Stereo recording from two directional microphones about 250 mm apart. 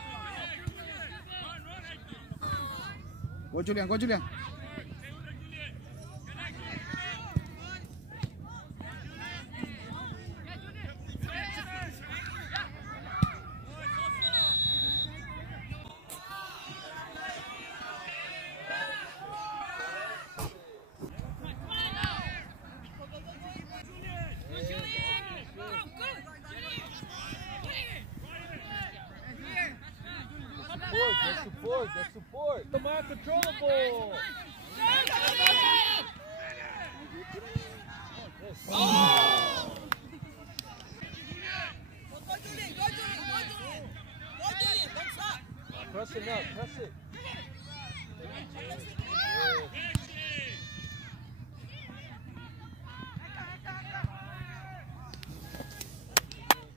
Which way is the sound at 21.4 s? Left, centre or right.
Right.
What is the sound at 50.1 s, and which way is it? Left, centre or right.
Basketball bounce, right.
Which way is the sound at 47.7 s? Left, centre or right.
Left.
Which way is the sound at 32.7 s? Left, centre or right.
Right.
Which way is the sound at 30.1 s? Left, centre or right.
Centre.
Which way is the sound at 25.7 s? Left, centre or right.
Right.